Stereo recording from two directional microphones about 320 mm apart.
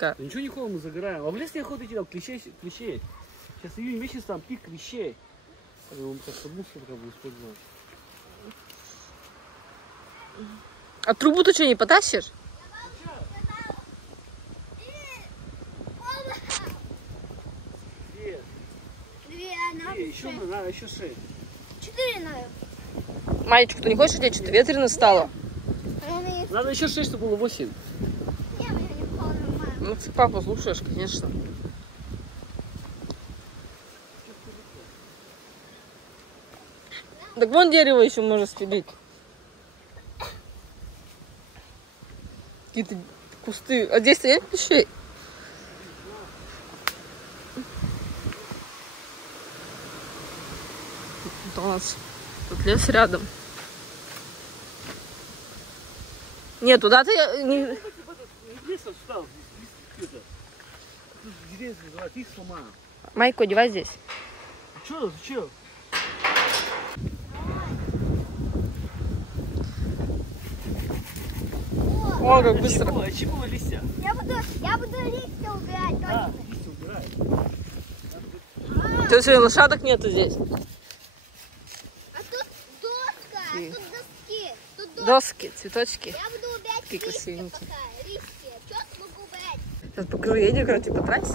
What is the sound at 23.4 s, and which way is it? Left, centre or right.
Speech, centre.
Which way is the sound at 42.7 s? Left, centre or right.
Centre.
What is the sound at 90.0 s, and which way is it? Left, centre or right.
Speech, centre.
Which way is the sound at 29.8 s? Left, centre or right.
Centre.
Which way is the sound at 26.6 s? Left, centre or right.
Centre.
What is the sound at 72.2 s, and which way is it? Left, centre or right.
Speech, centre.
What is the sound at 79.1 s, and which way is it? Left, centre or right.
Speech, centre.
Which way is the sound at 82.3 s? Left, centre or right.
Right.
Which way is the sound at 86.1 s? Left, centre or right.
Right.